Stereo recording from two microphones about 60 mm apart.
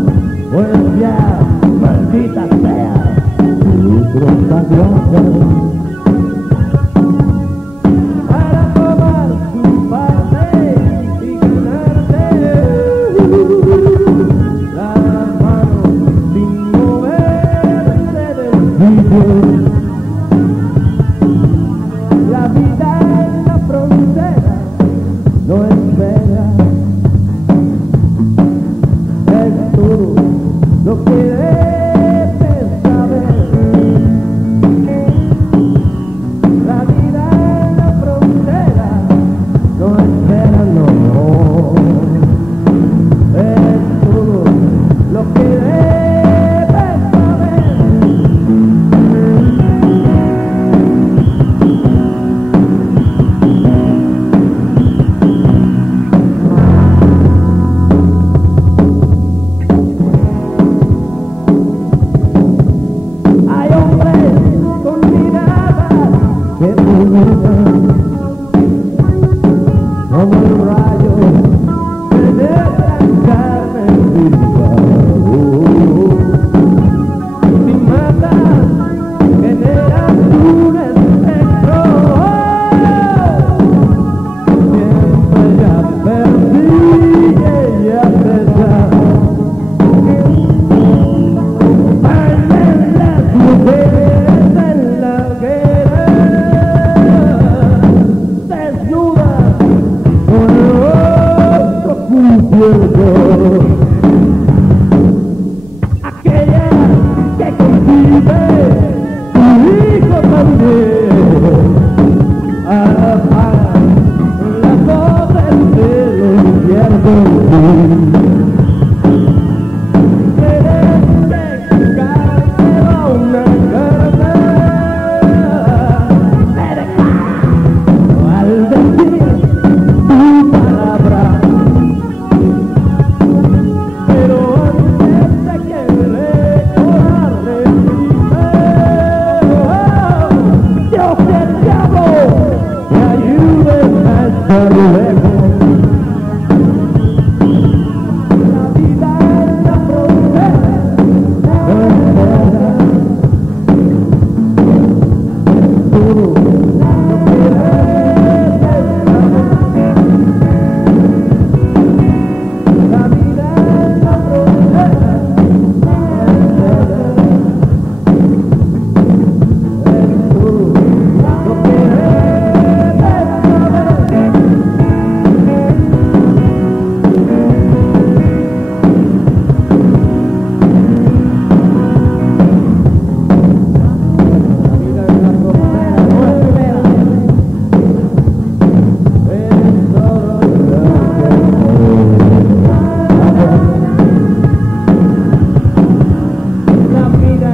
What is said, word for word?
Buenos días, maldita sea. Tu trompa grosa para tomar tu parte y ganarte las manos sin moverse del sitio. La vida en la frontera no espera, es todo lo que debes saber. La vida en la frontera no espera, no, es todo lo que debes saber. Como el rayo penetra en carne viva, oh, si matas generas un espectro, oh, siempre ya persigue y atrasa. Bailen las mujeres en la hoguera, desnudas con cuerpo, aquella que concibe tu hijo también, apaga las voces del infierno. Tienes que cargar a una carta, al decir tu palabra.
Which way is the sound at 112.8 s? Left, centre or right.
Centre.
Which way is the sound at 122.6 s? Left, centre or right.
Centre.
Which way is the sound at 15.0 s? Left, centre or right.
Centre.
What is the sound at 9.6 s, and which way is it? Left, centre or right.
Music, centre.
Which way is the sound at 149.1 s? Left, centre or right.
Centre.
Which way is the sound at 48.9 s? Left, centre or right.
Centre.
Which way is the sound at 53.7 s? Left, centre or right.
Centre.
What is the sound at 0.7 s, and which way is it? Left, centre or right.
Music, centre.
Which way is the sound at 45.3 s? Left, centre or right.
Centre.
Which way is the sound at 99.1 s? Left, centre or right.
Centre.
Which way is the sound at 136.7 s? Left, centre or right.
Centre.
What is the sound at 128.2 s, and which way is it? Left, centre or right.
Music, centre.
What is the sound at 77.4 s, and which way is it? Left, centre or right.
Music, centre.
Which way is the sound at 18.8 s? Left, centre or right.
Centre.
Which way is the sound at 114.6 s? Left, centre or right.
Centre.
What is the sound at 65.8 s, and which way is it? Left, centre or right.
Music, centre.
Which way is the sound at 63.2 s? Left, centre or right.
Centre.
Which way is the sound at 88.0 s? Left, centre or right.
Centre.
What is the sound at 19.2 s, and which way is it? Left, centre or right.
Music, centre.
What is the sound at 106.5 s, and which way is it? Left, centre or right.
Music, centre.